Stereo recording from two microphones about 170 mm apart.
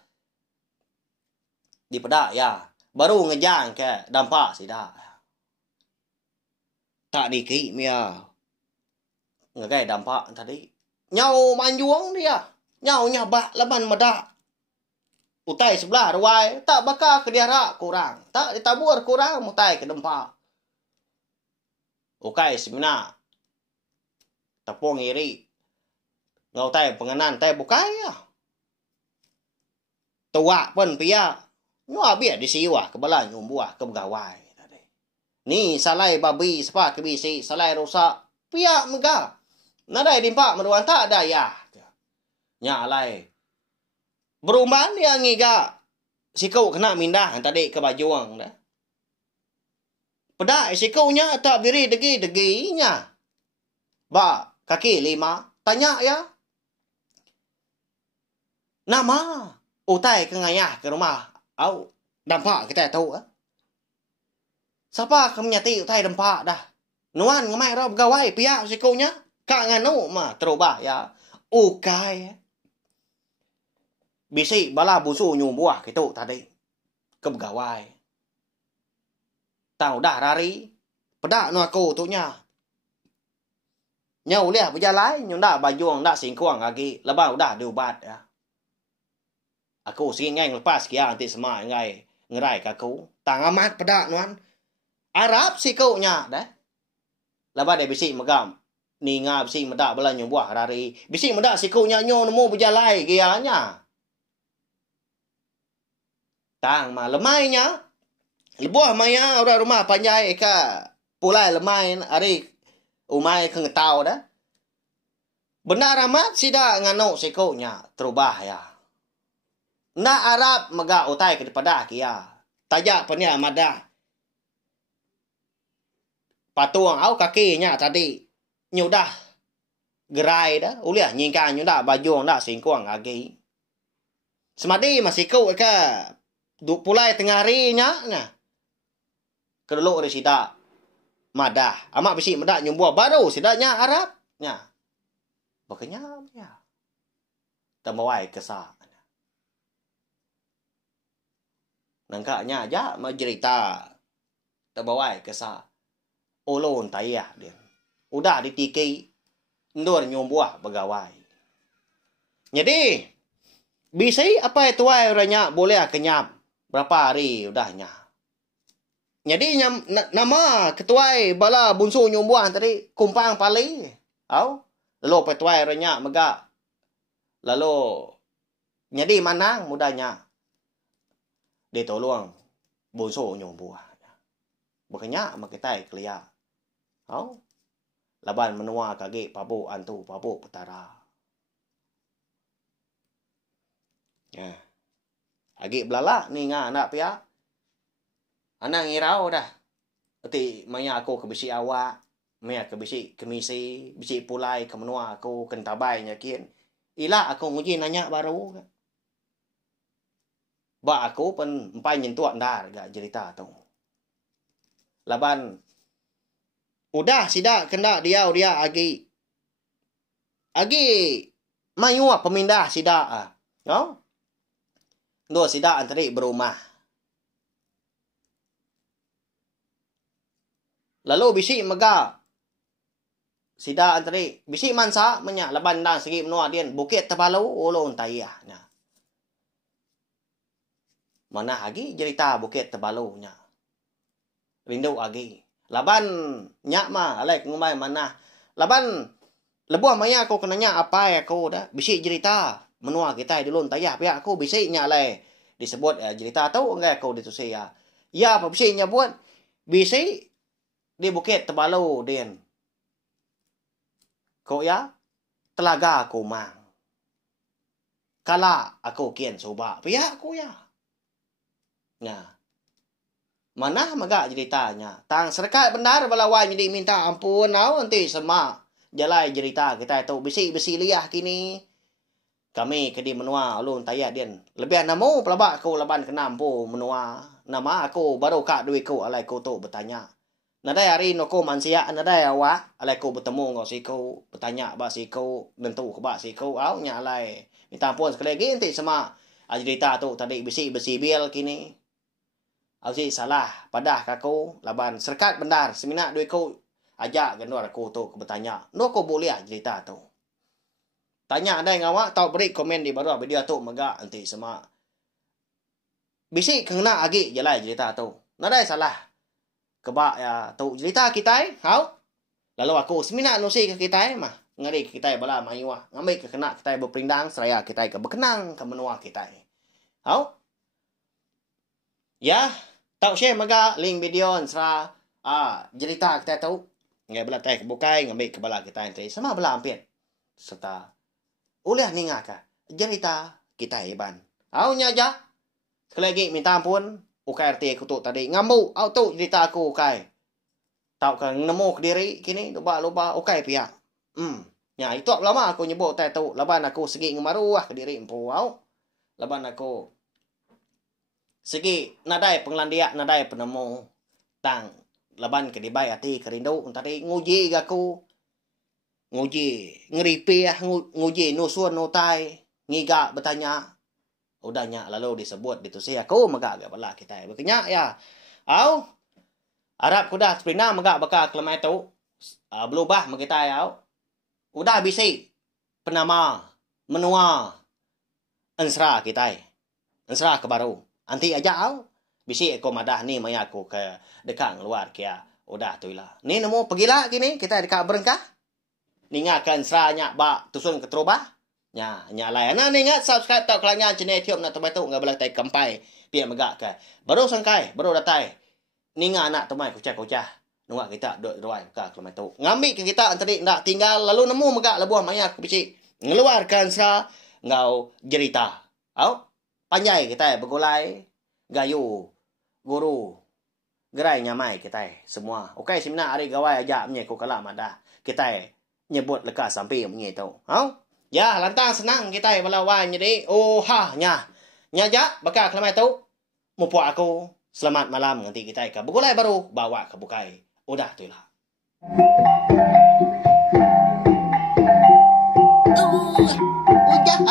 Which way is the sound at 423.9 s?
15° left (ahead or behind).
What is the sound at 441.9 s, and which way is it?
Music, 20° left (ahead or behind).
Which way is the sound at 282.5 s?
25° left (ahead or behind).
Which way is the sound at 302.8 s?
25° left (ahead or behind).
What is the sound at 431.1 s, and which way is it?
Speech, 25° left (ahead or behind).